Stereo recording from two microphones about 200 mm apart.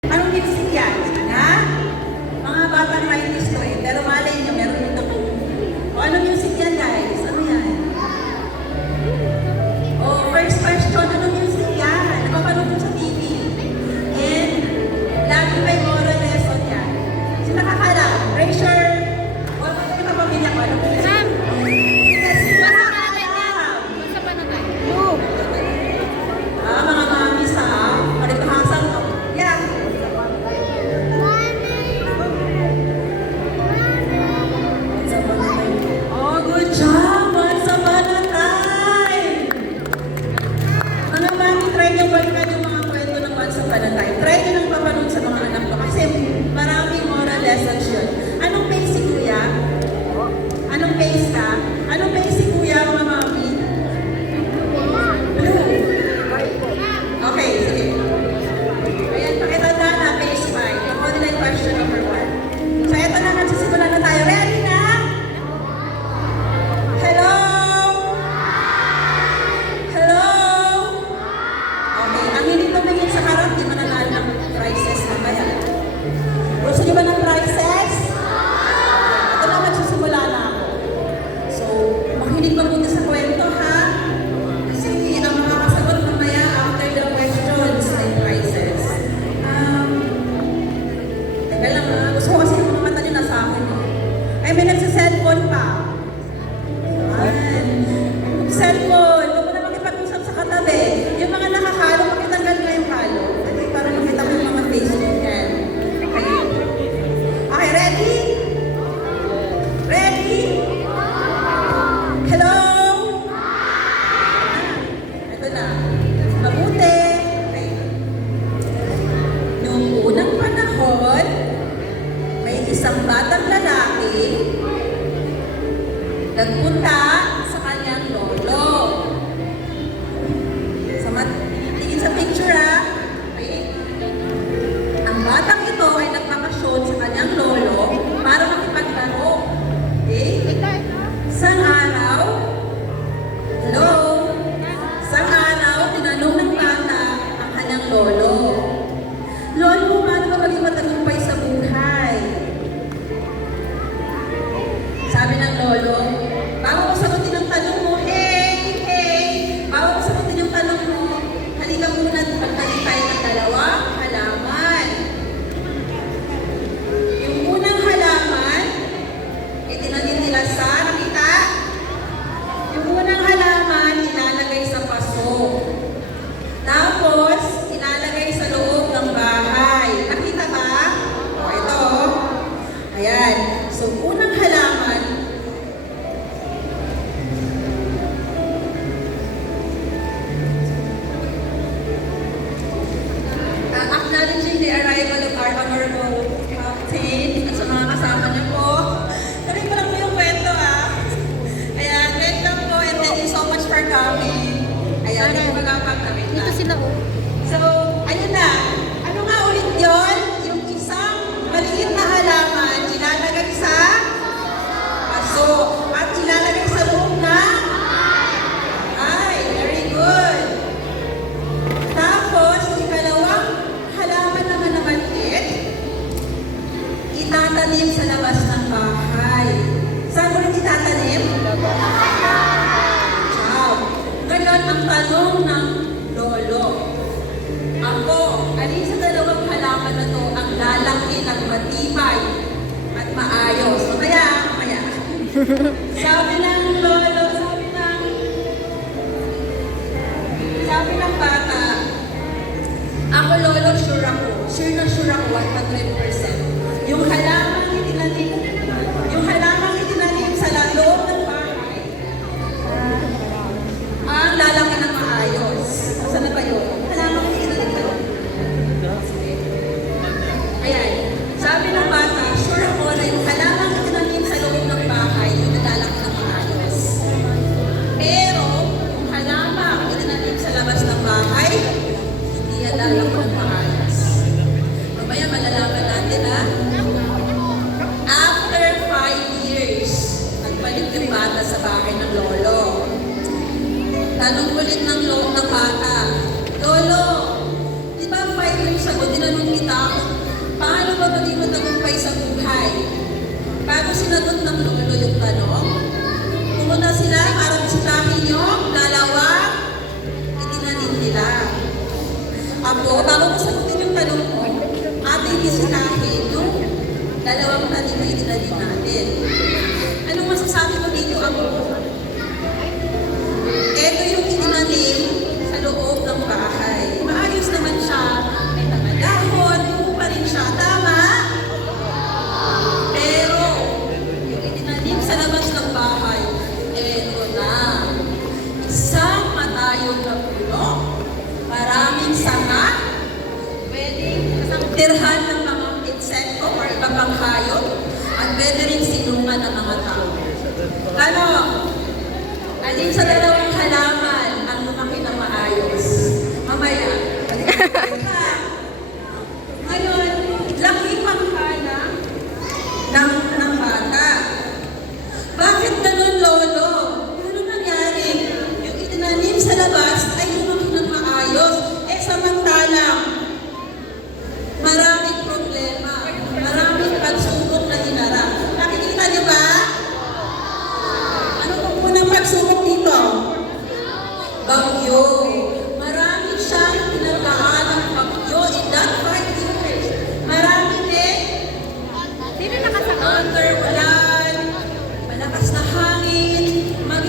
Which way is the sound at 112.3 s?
60° right (ahead or behind).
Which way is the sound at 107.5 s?
60° right (ahead or behind).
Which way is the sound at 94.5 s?
60° right (ahead or behind).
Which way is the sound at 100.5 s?
65° right (ahead or behind).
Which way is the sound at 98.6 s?
60° right (ahead or behind).